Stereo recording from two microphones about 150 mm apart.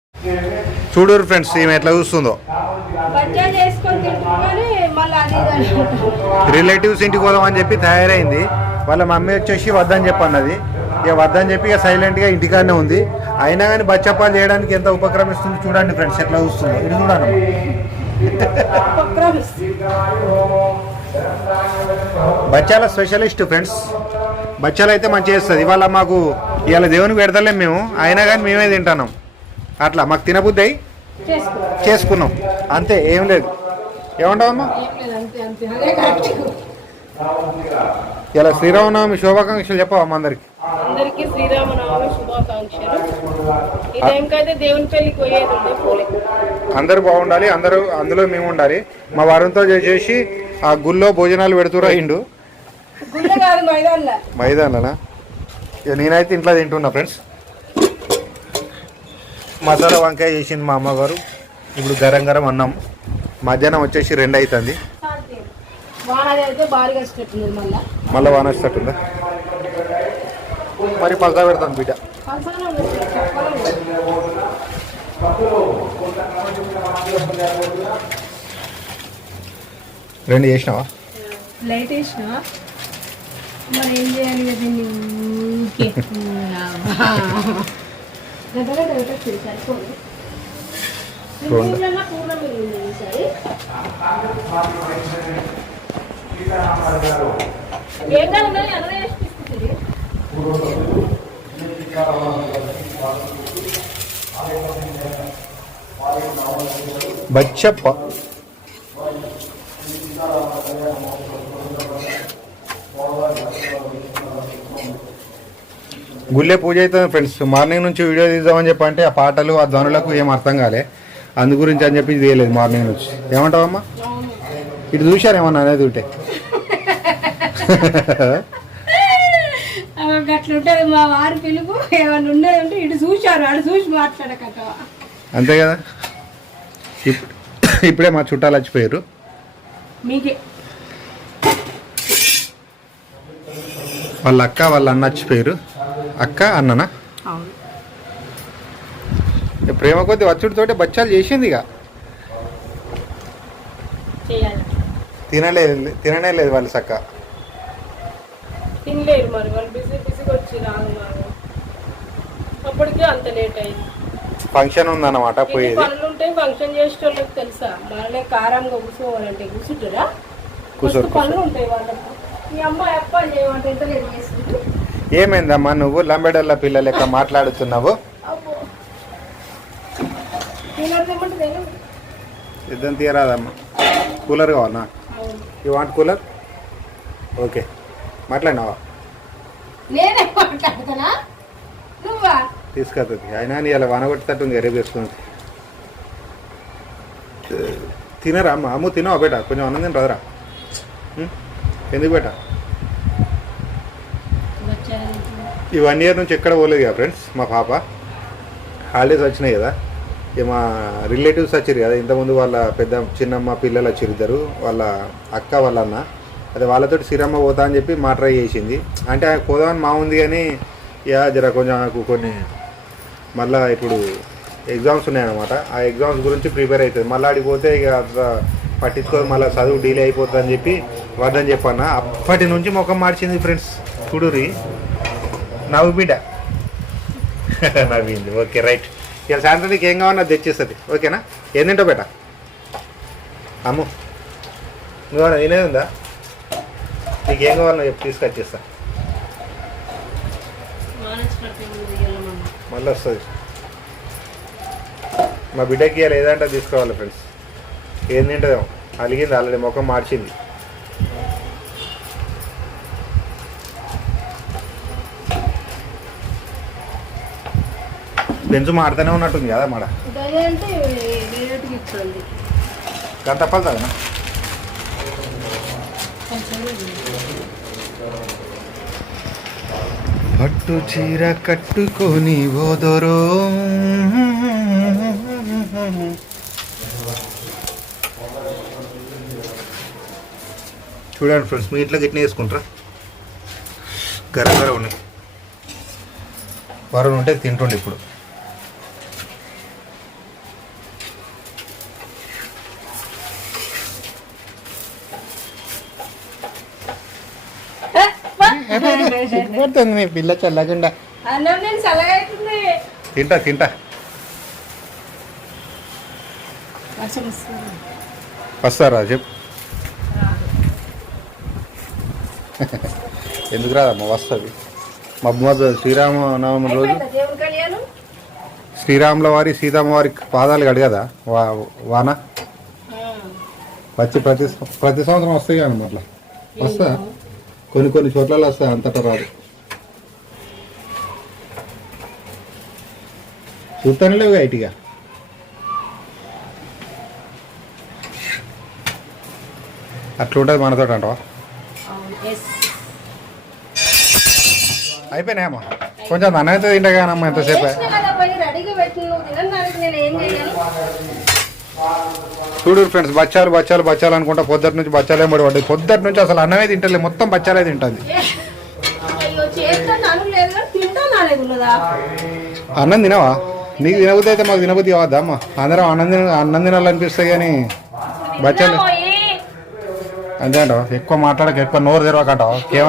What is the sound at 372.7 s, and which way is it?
Speech, 5° right (ahead or behind).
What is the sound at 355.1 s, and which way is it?
Speech, centre (ahead or behind).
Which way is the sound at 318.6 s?
10° right (ahead or behind).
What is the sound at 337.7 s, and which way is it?
Speech, 50° left (ahead or behind).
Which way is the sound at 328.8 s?
10° right (ahead or behind).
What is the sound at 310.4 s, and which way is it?
Speech, 40° right (ahead or behind).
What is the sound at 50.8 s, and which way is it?
A man's voice, 5° right (ahead or behind).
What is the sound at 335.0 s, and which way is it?
Speech, 40° left (ahead or behind).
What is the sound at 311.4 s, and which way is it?
Speech, 5° right (ahead or behind).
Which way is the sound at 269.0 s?
5° right (ahead or behind).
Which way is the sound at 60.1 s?
20° right (ahead or behind).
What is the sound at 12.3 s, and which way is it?
A man's voice, 20° left (ahead or behind).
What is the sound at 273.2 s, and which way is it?
Speech, 15° left (ahead or behind).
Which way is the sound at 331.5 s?
20° left (ahead or behind).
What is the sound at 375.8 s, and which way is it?
Speech, 20° left (ahead or behind).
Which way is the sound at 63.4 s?
25° right (ahead or behind).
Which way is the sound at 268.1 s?
5° left (ahead or behind).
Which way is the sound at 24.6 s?
5° left (ahead or behind).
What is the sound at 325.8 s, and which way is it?
Speech, 40° right (ahead or behind).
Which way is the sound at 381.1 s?
15° left (ahead or behind).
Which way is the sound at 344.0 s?
40° left (ahead or behind).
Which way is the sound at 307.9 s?
10° left (ahead or behind).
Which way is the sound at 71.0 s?
Centre (ahead or behind).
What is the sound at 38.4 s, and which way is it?
A man's voice, 10° right (ahead or behind).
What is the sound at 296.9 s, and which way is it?
Speech, centre (ahead or behind).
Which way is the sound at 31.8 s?
25° right (ahead or behind).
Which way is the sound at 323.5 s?
35° right (ahead or behind).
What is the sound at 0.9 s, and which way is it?
Speech, centre (ahead or behind).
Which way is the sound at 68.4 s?
15° right (ahead or behind).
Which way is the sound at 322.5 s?
30° right (ahead or behind).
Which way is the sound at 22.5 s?
25° left (ahead or behind).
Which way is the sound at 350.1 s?
20° left (ahead or behind).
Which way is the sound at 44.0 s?
10° right (ahead or behind).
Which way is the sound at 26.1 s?
Centre (ahead or behind).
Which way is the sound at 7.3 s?
20° left (ahead or behind).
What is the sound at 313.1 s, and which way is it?
Speech, 10° right (ahead or behind).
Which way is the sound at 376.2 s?
5° left (ahead or behind).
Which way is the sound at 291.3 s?
5° left (ahead or behind).